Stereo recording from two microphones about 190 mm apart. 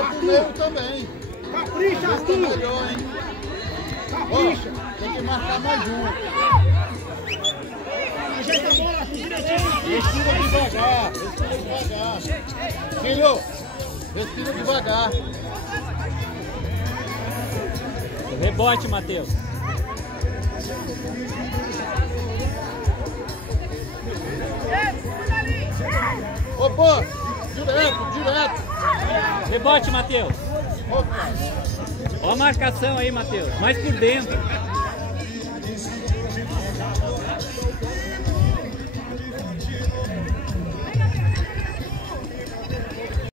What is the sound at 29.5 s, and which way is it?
Speech, 25° left (ahead or behind).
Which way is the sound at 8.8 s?
45° right (ahead or behind).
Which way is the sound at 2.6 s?
30° left (ahead or behind).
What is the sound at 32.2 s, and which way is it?
Speech, 40° left (ahead or behind).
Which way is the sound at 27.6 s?
30° left (ahead or behind).